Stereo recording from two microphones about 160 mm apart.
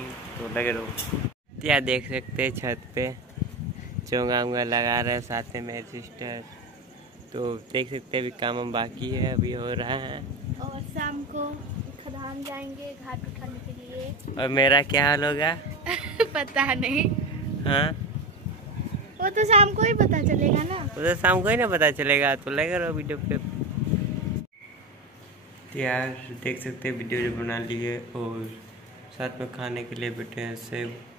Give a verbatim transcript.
तो लगे रहो। क्या देख सकते हैं छत पे चोंगा वोंगा लगा रहे हैं, साथ में मेरे सिस्टर। तो देख सकते हैं अभी काम बाकी है, अभी हो रहा है। और शाम को खदान जाएंगे घाट उठाने के लिए। और मेरा क्या हाल होगा पता नहीं। हाँ वो तो शाम को ही पता चलेगा ना। वो तो शाम को ही ना पता चलेगा, तो लगे रहो वीडियो पे। यार देख सकते हैं वीडियो जो बना लिए और साथ में खाने के लिए बैठे हैं सेब।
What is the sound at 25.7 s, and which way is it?
Speech, 5° left (ahead or behind).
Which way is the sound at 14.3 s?
30° left (ahead or behind).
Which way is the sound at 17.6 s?
35° left (ahead or behind).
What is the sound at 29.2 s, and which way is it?
Speech, 5° right (ahead or behind).